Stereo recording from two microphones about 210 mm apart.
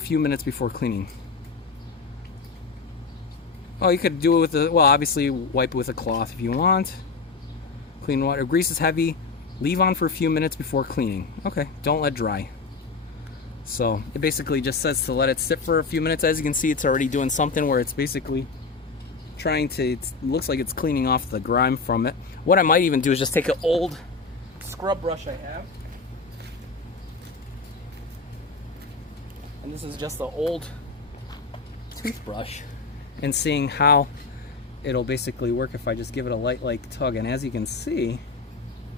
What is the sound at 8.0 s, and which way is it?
Speech, 45° left (ahead or behind).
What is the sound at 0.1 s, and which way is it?
Speech, 50° left (ahead or behind).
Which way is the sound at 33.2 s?
55° left (ahead or behind).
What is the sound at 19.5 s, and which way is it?
Speech, 50° left (ahead or behind).